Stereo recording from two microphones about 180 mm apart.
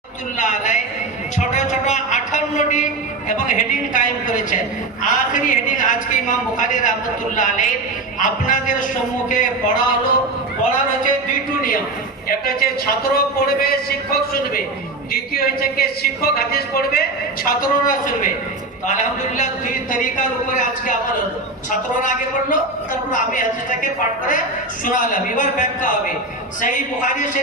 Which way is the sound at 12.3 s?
55° left (ahead or behind).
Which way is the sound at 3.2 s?
45° left (ahead or behind).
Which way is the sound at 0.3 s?
45° left (ahead or behind).